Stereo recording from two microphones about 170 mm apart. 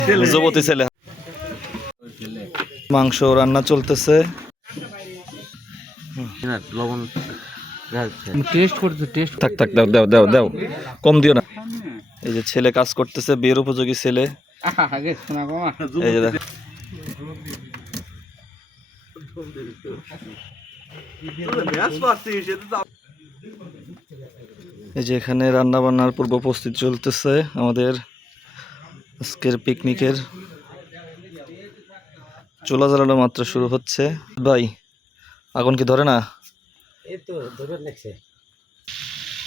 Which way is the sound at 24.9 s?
5° right (ahead or behind).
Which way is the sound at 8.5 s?
35° right (ahead or behind).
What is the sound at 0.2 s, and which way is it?
Speech, centre (ahead or behind).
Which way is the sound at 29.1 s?
Centre (ahead or behind).